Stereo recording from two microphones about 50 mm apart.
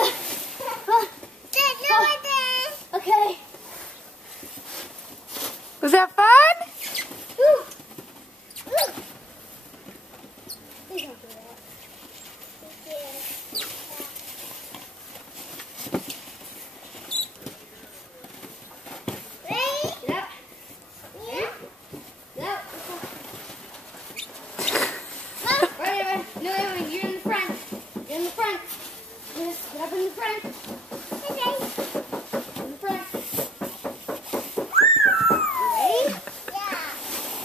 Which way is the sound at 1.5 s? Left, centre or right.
Centre.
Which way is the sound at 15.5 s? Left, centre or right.
Centre.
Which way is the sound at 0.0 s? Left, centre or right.
Centre.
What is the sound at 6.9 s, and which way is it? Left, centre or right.
Rodents, centre.